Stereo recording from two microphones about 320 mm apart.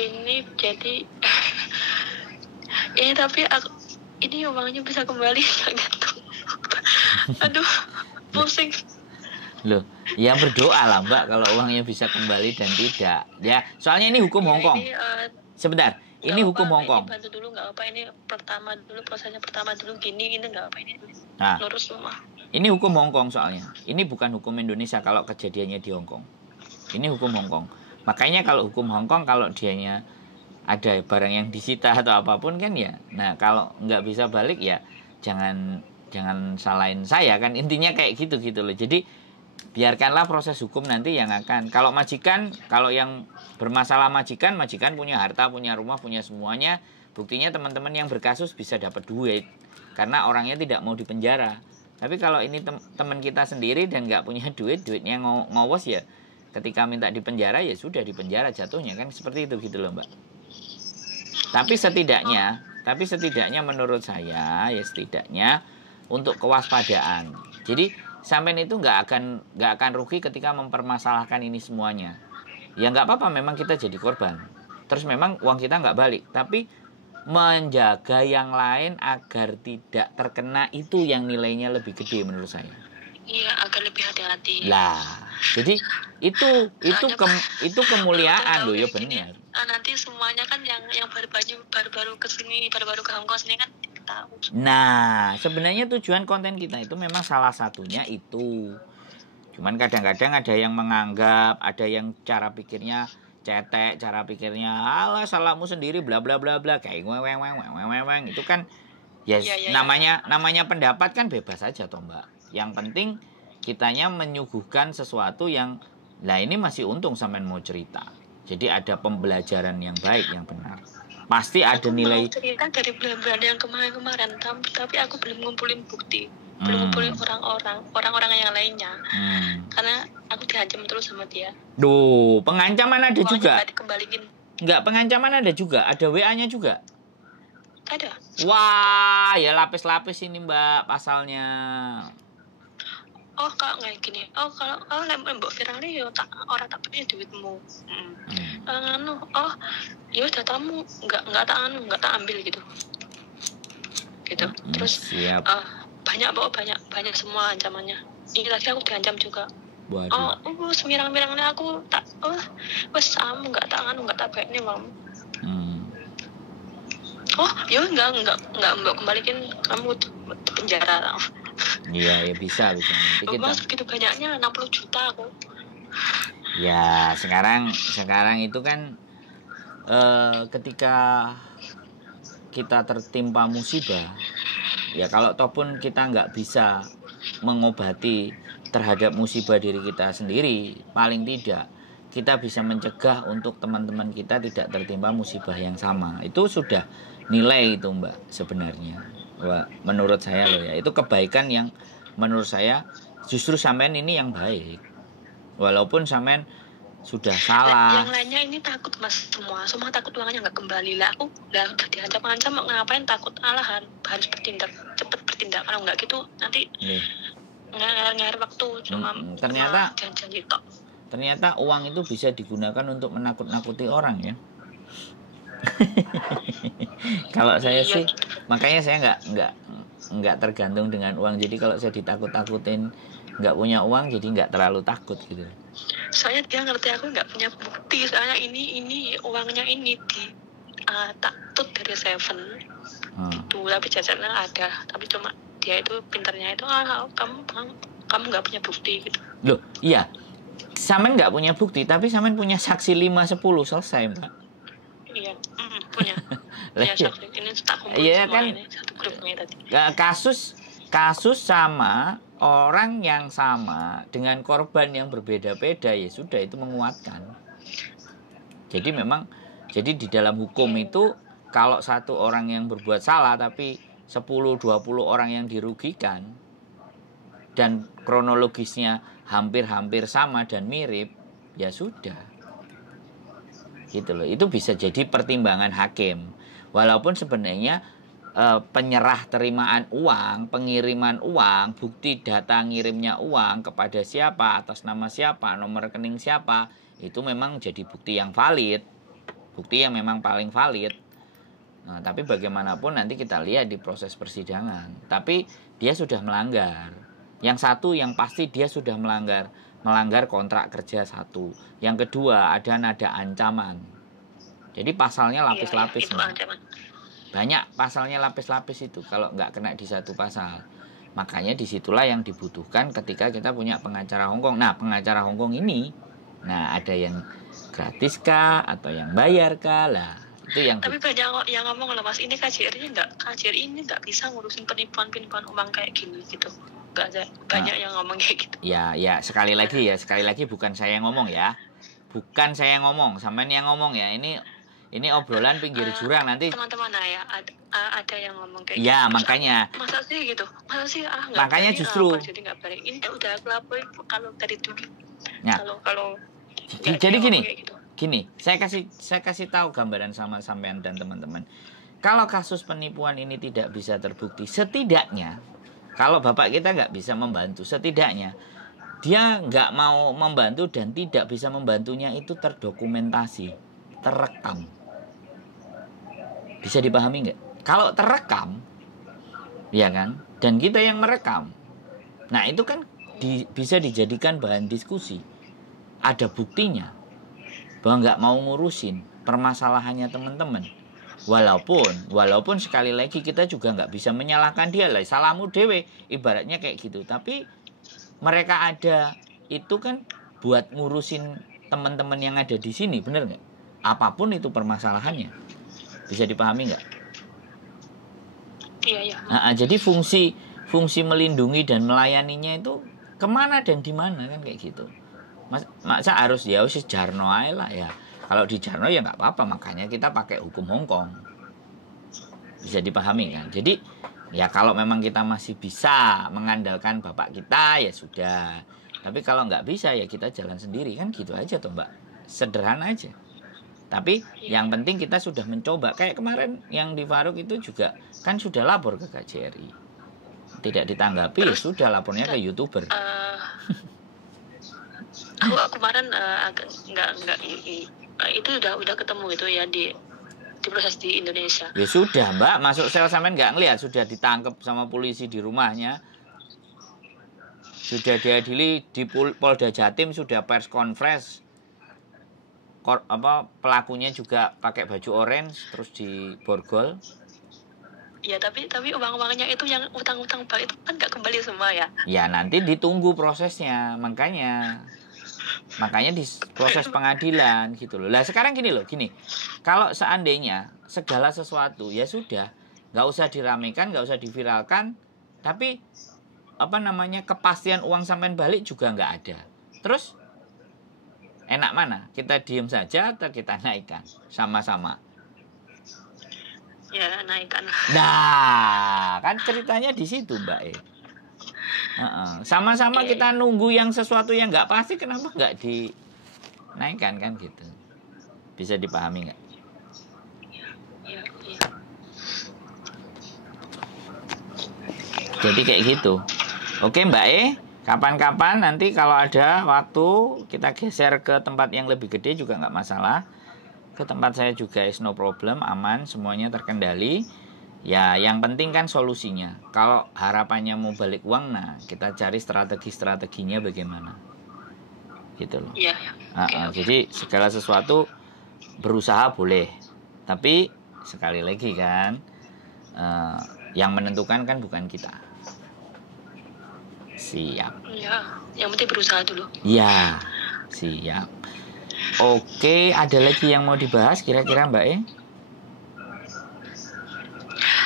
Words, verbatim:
ini jadi ya tapi aku, ini uangnya bisa kembali gitu. Aduh, pusing. Loh, ya berdoa lah Mbak kalau uangnya bisa kembali dan tidak. Ya, soalnya ini hukum ya, Hongkong. Ini, uh, Sebentar, ini hukum apa, Hongkong. Ini bantu dulu nggak apa ini pertama dulu prosesnya pertama dulu gini ini nggak apa ini. Nah, lurus semua. Ini hukum Hongkong soalnya. Ini bukan hukum Indonesia kalau kejadiannya di Hongkong. Ini hukum Hongkong. Makanya kalau hukum Hongkong kalau dianya ada barang yang disita atau apapun kan ya. Nah, kalau nggak bisa balik ya jangan jangan salahin saya kan, intinya kayak gitu gitu loh. Jadi biarkanlah proses hukum nanti yang akan, kalau majikan, kalau yang bermasalah majikan, majikan punya harta, punya rumah, punya semuanya. Buktinya teman-teman yang berkasus bisa dapat duit karena orangnya tidak mau dipenjara. Tapi kalau ini tem teman kita sendiri dan nggak punya duit, duitnya ng ngowos ya, ketika minta dipenjara ya sudah dipenjara jatuhnya kan, seperti itu gitu loh Mbak. Tapi setidaknya, tapi setidaknya menurut saya ya setidaknya untuk kewaspadaan. Jadi sampean itu nggak akan nggak akan rugi ketika mempermasalahkan ini semuanya. Ya nggak apa-apa, memang kita jadi korban. Terus memang uang kita nggak balik, tapi menjaga yang lain agar tidak terkena itu yang nilainya lebih gede menurut saya. Iya, agar lebih hati-hati. Lah, jadi itu itu ke, itu kemuliaan loh ya benar. Nanti semuanya kan yang yang baru-baru baru-baru ke sini, baru-baru ke Hongkong sini kan tahu. Nah, sebenarnya tujuan konten kita itu memang salah satunya itu. Cuman kadang-kadang ada yang menganggap, ada yang cara pikirnya cetek, cara pikirnya alah salahmu sendiri bla bla bla bla kayak weng weng weng weng weng weng itu kan ya, ya, ya namanya ya. namanya pendapat kan bebas aja toh Mbak. Yang penting kitanya menyuguhkan sesuatu yang lah ini masih untung sampean mau cerita. Jadi ada pembelajaran yang baik, yang benar. Pasti ada aku nilai. Aku mau cerita dari bulan-bulan yang kemarin-kemarin, tapi aku belum ngumpulin bukti, hmm. belum ngumpulin orang-orang, orang-orang yang lainnya. Hmm. Karena aku diancam terus sama dia. Duh, pengancaman ada uangnya juga. Dikembaliin. Enggak, pengancaman ada juga. Ada W A-nya juga. Ada. Wah, ya lapis-lapis ini Mbak pasalnya. Oh kalau kayak gini, oh kalau oh lembok viralnya ya tak orang tak punya duitmu, hmm. hmm. anu oh ya datamu nggak nggak tak anu nggak tak ambil gitu, gitu. Hmm, terus uh, banyak bawa banyak banyak semua ancamannya. Ini lagi aku diancam juga. Waduh. Oh, uh, semirang-mirangnya aku tak, oh, wes am nggak tak anu nggak tak baik nih mam. Hmm. Oh, ya nggak nggak nggak mbak kembaliin kamu ke penjara. Iya, ya bisa bisa. Nanti kita... Mas begitu banyaknya enam puluh juta aku. Ya, sekarang sekarang itu kan eh, ketika kita tertimpa musibah, ya kalau toh pun kita nggak bisa mengobati terhadap musibah diri kita sendiri, paling tidak kita bisa mencegah untuk teman-teman kita tidak tertimpa musibah yang sama. Itu sudah nilai itu Mbak sebenarnya. Wah, menurut saya loh ya, itu kebaikan yang menurut saya justru sampean ini yang baik. Walaupun sampean sudah salah. Yang lainnya ini takut Mas semua, semua takut uangnya nggak kembali lah. Aku udah udah diancam-ancam ngapain takut alahan, harus bertindak cepat bertindak kalau nggak gitu nanti ngar-ngar waktu cuma hmm, ternyata cuma janji tok. Ternyata uang itu bisa digunakan untuk menakut-nakuti orang ya. Kalau saya sih makanya saya nggak nggak nggak tergantung dengan uang. Jadi kalau saya ditakut-takutin nggak punya uang jadi nggak terlalu takut gitu. Soalnya dia ngerti aku nggak punya bukti. Soalnya ini ini uangnya ini di uh, taktut dari Seven hmm. itu tapi jajannya ada. Tapi cuma dia itu pinternya itu ah kamu kamu kamu nggak punya bukti gitu. Loh iya, Samen nggak punya bukti tapi Samen punya saksi lima sepuluh selesai Mbak. Iya, mm, punya. Ya, saksi ini tak kumpul iya, semua kan, ini satu grupnya tadi. Kasus kasus sama orang yang sama dengan korban yang berbeda-beda ya sudah itu menguatkan. Jadi memang jadi di dalam hukum itu kalau satu orang yang berbuat salah tapi sepuluh dua puluh orang yang dirugikan dan kronologisnya hampir-hampir sama dan mirip ya sudah. Gitu loh. Itu bisa jadi pertimbangan hakim. Walaupun sebenarnya e, penyerah terimaan uang, pengiriman uang, bukti data ngirimnya uang kepada siapa, atas nama siapa, nomor rekening siapa, itu memang jadi bukti yang valid. Bukti yang memang paling valid. Nah, tapi bagaimanapun nanti kita lihat di proses persidangan. Tapi dia sudah melanggar. Yang satu yang pasti dia sudah melanggar. Melanggar kontrak kerja satu. Yang kedua ada nada ancaman. Jadi pasalnya lapis-lapis, iya, iya, banyak pasalnya lapis-lapis itu kalau nggak kena di satu pasal. Makanya disitulah yang dibutuhkan ketika kita punya pengacara Hongkong. Nah, pengacara Hongkong ini, nah ada yang gratis kah atau yang bayar kah lah. Itu yang tapi banyak yang ngomong lah Mas, ini K J R-nya nggak, K J R ini nggak bisa ngurusin penipuan-penipuan uang kayak gini gitu. Nggak ada, banyak nah, yang ngomong kayak gitu. Ya, ya sekali lagi ya, sekali lagi bukan saya yang ngomong ya. Bukan saya yang ngomong, sampean yang ngomong ya. Ini Ini obrolan pinggir uh, jurang nanti. Teman-teman ya, ada, ada yang ngomong kayak ya, gitu. makanya. Masa sih gitu? Masa sih ah nggak makanya berani, justru. Ah, jadi nggak berani. Ini udah laporin kalau dari dulu. Ya. Kalau kalau. Jadi, jadi gini, gitu. gini. Saya kasih saya kasih tahu gambaran sama sampean dan teman-teman. Kalau kasus penipuan ini tidak bisa terbukti, setidaknya kalau bapak kita nggak bisa membantu, setidaknya dia nggak mau membantu dan tidak bisa membantunya itu terdokumentasi, terekam. Bisa dipahami nggak? Kalau terekam, ya kan? Dan kita yang merekam. Nah itu kan di, bisa dijadikan bahan diskusi. Ada buktinya bahwa nggak mau ngurusin permasalahannya teman-teman. Walaupun, walaupun sekali lagi kita juga nggak bisa menyalahkan dia lah. Salahmu dewe, ibaratnya kayak gitu. Tapi mereka ada itu kan buat ngurusin teman-teman yang ada di sini, bener nggak? Apapun itu permasalahannya. Bisa dipahami nggak? Iya, iya. Nah, jadi fungsi fungsi melindungi dan melayaninya itu kemana dan di mana kan kayak gitu. Mas, masa harus ya usia Jarno aja lah ya. Kalau di Jarno ya nggak apa-apa, makanya kita pakai hukum Hongkong. Bisa dipahami kan? Jadi ya kalau memang kita masih bisa mengandalkan bapak kita ya sudah. Tapi kalau nggak bisa ya kita jalan sendiri kan gitu aja toh Mbak. Sederhana aja. Tapi yang penting kita sudah mencoba. Kayak kemarin yang di Faruk itu juga kan sudah lapor ke K J R I. Tidak ditanggapi, terus, sudah lapornya ke YouTuber. Uh, aku kemarin uh, agak nggak nggak uh, itu udah udah ketemu itu ya di di proses di Indonesia. Ya sudah Mbak, masuk sel sampean nggak ngelihat sudah ditangkap sama polisi di rumahnya. Sudah diadili di Polda Jatim, sudah pers conference. Kor, apa pelakunya juga pakai baju orange terus diborgol. Ya tapi tapi uang-uangnya itu yang utang-utang bank itu kan nggak kembali semua ya. Ya nanti ditunggu prosesnya, makanya makanya di proses pengadilan gitu loh. Lah sekarang gini loh, gini. Kalau seandainya segala sesuatu ya sudah, nggak usah diramekan, nggak usah diviralkan, tapi apa namanya kepastian uang sampean balik juga nggak ada. Terus enak mana? Kita diem saja atau kita naikkan sama-sama? Ya naikkan. Nah, kan ceritanya di situ Mbak E. Uh-uh. Sama-sama okay. Kita nunggu yang sesuatu yang nggak pasti, kenapa nggak dinaikkan kan gitu? Bisa dipahami nggak? Ya, ya. Jadi kayak gitu. Oke Mbak E. Kapan-kapan nanti kalau ada waktu kita geser ke tempat yang lebih gede juga nggak masalah. Ke tempat saya juga is no problem, aman, semuanya terkendali. Ya yang penting kan solusinya. Kalau harapannya mau balik uang, nah kita cari strategi-strateginya bagaimana. Gitu loh. Iya. Nah, okay, okay. Jadi segala sesuatu berusaha boleh. Tapi sekali lagi kan, uh, yang menentukan kan bukan kita. Siap. Ya, yang penting berusaha dulu. Ya, siap. Oke, ada lagi yang mau dibahas kira-kira Mbak E?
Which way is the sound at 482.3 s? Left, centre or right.
Right.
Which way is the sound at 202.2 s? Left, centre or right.
Right.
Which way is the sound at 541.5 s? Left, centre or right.
Right.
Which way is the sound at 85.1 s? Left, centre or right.
Left.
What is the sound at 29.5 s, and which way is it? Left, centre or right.
Speech, right.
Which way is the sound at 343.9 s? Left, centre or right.
Right.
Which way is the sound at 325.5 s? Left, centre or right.
Right.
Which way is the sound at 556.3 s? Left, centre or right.
Left.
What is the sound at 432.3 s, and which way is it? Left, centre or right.
Speech, right.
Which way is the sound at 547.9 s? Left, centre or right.
Left.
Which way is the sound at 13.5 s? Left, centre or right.
Right.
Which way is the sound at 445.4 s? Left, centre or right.
Left.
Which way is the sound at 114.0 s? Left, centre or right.
Right.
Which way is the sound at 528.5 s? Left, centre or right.
Right.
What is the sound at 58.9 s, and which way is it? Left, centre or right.
Speech, right.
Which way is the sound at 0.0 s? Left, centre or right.
Left.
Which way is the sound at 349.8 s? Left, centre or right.
Left.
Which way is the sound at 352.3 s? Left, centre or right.
Left.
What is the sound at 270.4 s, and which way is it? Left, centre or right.
Speech, right.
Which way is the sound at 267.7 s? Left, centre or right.
Left.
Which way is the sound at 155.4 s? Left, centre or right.
Left.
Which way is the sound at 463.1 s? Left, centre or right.
Right.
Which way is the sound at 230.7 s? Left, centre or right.
Right.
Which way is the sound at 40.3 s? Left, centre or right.
Right.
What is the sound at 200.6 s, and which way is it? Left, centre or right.
Speech, right.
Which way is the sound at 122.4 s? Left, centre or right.
Left.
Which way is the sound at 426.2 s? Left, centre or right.
Right.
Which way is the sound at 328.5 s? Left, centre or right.
Right.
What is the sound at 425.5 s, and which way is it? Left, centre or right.
Speech, right.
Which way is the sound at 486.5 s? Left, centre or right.
Right.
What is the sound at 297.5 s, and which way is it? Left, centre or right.
Speech, right.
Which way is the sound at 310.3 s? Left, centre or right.
Right.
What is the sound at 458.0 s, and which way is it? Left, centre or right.
Speech, right.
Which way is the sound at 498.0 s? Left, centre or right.
Right.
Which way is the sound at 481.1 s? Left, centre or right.
Right.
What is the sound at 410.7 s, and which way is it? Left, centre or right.
Speech, right.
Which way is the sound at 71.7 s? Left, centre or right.
Right.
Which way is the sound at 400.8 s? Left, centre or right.
Right.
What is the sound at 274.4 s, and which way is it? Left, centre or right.
Speech, right.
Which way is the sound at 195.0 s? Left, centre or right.
Right.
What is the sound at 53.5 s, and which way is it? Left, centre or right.
Speech, right.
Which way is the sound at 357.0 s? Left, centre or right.
Right.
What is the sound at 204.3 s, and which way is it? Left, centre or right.
A man's voice, right.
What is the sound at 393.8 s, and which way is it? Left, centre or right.
Speech, right.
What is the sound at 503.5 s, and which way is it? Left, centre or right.
Speech, right.